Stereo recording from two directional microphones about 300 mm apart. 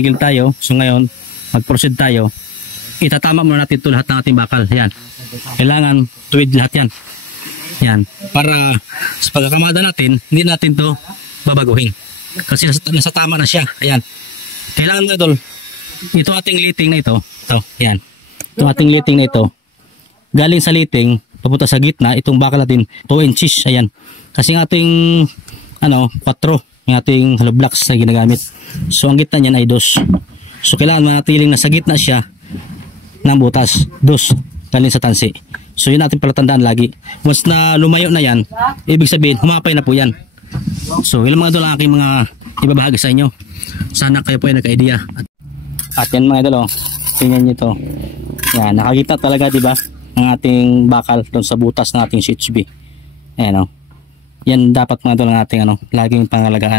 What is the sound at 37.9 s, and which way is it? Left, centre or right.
Speech, left.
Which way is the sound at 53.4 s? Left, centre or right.
Centre.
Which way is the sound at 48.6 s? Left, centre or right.
Centre.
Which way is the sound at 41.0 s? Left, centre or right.
Left.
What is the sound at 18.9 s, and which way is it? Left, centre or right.
Speech, centre.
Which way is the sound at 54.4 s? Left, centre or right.
Centre.